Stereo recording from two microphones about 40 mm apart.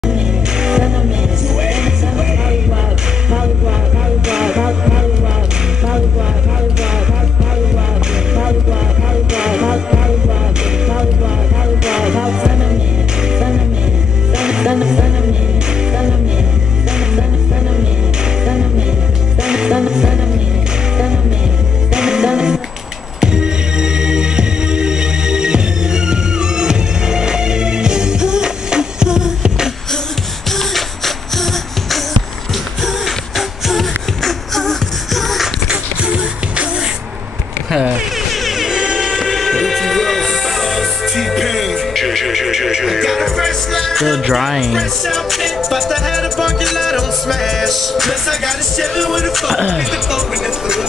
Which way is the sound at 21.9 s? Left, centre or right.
Centre.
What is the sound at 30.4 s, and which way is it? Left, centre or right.
Music, centre.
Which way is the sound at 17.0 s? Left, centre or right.
Centre.